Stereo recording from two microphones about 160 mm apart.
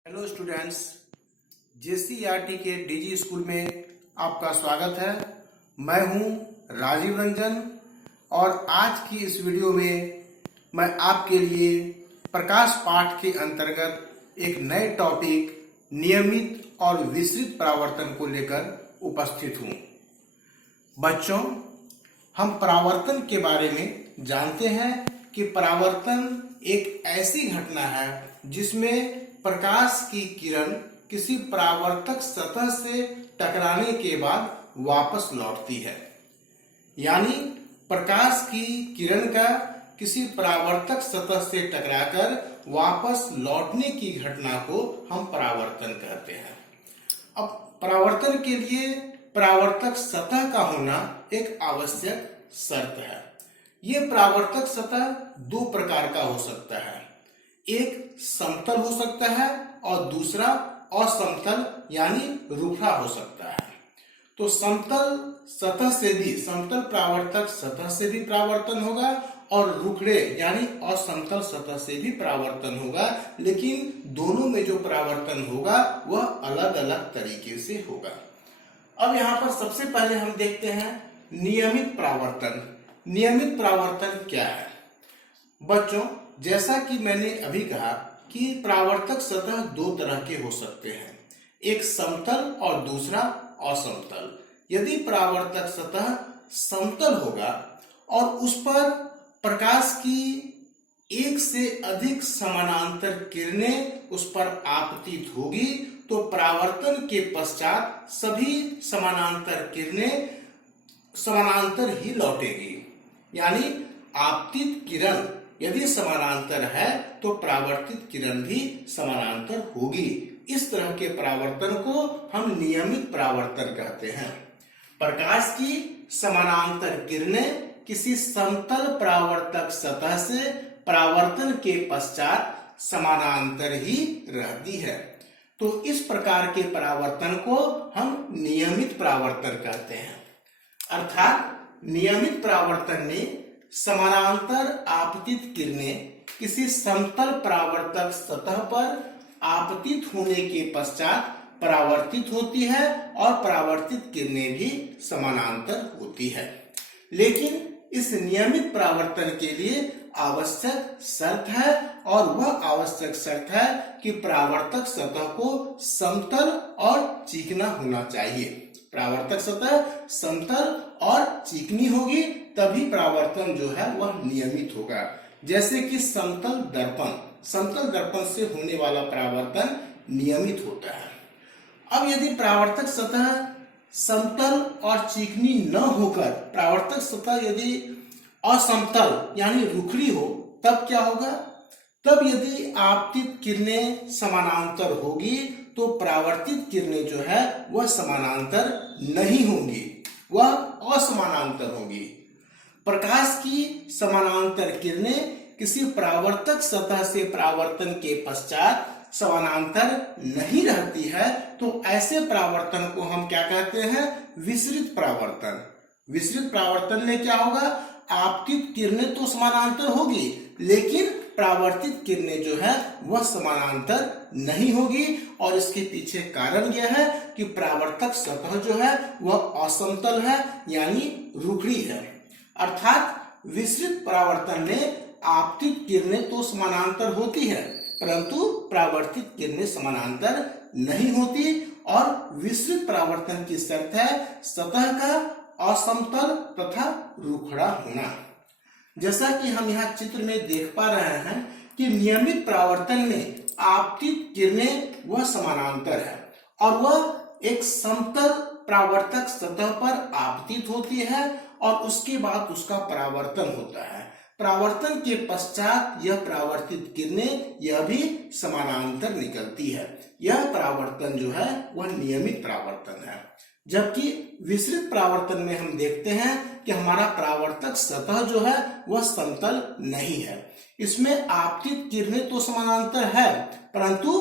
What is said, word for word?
Hello students, JCERT के DG school में आपका स्वागत है। मैं हूं राजीव रंजन और आज की इस वीडियो में मैं आपके लिए प्रकाश पाठ के अंतर्गत एक नए टॉपिक नियमित और विस्तृत परावर्तन को लेकर उपस्थित हूं। बच्चों, हम परावर्तन के बारे में जानते हैं कि परावर्तन एक ऐसी घटना है जिसमें प्रकाश की किरण किसी परावर्तक सतह से टकराने के बाद वापस लौटती है। यानी प्रकाश की किरण का किसी परावर्तक सतह से टकराकर वापस लौटने की घटना को हम परावर्तन कहते हैं। अब परावर्तन के लिए परावर्तक सतह का होना एक आवश्यक शर्त है। ये परावर्तक सतह दो प्रकार का हो सकता है, एक समतल हो सकता है और दूसरा असमतल यानी रूखा हो सकता है। तो समतल सतह से भी समतल परावर्तक सतह से भी परावर्तन होगा और रूखड़े यानी असमतल सतह से भी परावर्तन होगा, लेकिन दोनों में जो परावर्तन होगा वह अलग अलग तरीके से होगा। अब यहाँ पर सबसे पहले हम देखते हैं नियमित परावर्तन। नियमित परावर्तन क्या है? बच्चों, जैसा कि मैंने अभी कहा कि परावर्तक सतह दो तरह के हो सकते हैं, एक समतल और दूसरा असमतल। यदि परावर्तक सतह समतल होगा और उस पर प्रकाश की एक से अधिक समानांतर किरणें उस पर आपतित होगी तो परावर्तन के पश्चात सभी समानांतर किरणें समानांतर ही लौटेगी। यानी आपतित किरण यदि समानांतर है तो परावर्तित किरण भी समानांतर होगी। इस तरह के परावर्तन को हम नियमित परावर्तन कहते हैं। प्रकाश की समानांतर किरणें किसी समतल परावर्तक सतह से परावर्तन के पश्चात समानांतर ही रहती है। तो इस प्रकार के परावर्तन को हम नियमित परावर्तन कहते हैं। अर्थात नियमित परावर्तन में समानांतर आपतित किरणें किसी समतल परावर्तक सतह पर आपतित होने के पश्चात परावर्तित होती है और परावर्तित किरणें भी समानांतर होती है। लेकिन इस नियमित परावर्तन के लिए आवश्यक शर्त है और वह आवश्यक शर्त है कि परावर्तक सतह को समतल और चिकना होना चाहिए। परावर्तक सतह समतल और चिकनी होगी तभी परावर्तन जो है वह नियमित होगा। जैसे कि समतल दर्पण समतल दर्पण से होने वाला परावर्तन नियमित होता है। अब यदि परावर्तक सतह समतल और चिकनी न होकर परावर्तक सतह यदि असमतल यानी रूखड़ी हो तब क्या होगा? तब यदि आपतित किरणें समानांतर होगी तो परावर्तित किरणें जो है वह समानांतर नहीं होंगी, वह असमानांतर होगी। प्रकाश की समानांतर किरणें किसी परावर्तक सतह से परावर्तन के पश्चात समानांतर नहीं रहती है तो ऐसे परावर्तन को हम क्या कहते हैं? विसरित परावर्तन। विसरित परावर्तन में क्या होगा? आपतित किरणें तो समानांतर होगी लेकिन परावर्तित किरणें जो है वह समानांतर नहीं होगी और इसके पीछे कारण यह है कि परावर्तक सतह जो है वह असमतल है यानी रूखड़ी है। अर्थात विसरित परावर्तन में आपतित किरणें तो समानांतर होती है परंतु परावर्तित किरणें समानांतर नहीं होती और विसरित परावर्तन की शर्त है सतह का असमतल तथा रूखड़ा होना। जैसा कि हम यहाँ चित्र में देख पा रहे हैं कि नियमित परावर्तन में आपतित किरणें वह समानांतर है और वह एक समतल परावर्तक सतह पर आपतित होती है और उसके बाद उसका परावर्तन होता है। परावर्तन के पश्चात यह परावर्तित किरणें यह भी समानांतर निकलती है। यह परावर्तन जो है वह नियमित परावर्तन है। जबकि विसरित परावर्तन में हम देखते हैं कि हमारा परावर्तक सतह जो है वह समतल नहीं है। इसमें आपतित किरणें तो समानांतर है परंतु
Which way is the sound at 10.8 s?
25° right (ahead or behind).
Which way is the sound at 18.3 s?
20° right (ahead or behind).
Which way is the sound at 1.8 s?
20° right (ahead or behind).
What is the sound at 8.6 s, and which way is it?
Speech, 20° right (ahead or behind).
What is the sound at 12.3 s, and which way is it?
A man's voice, 25° right (ahead or behind).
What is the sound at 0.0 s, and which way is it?
A man's voice, 15° right (ahead or behind).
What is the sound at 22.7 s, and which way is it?
Speech, 35° right (ahead or behind).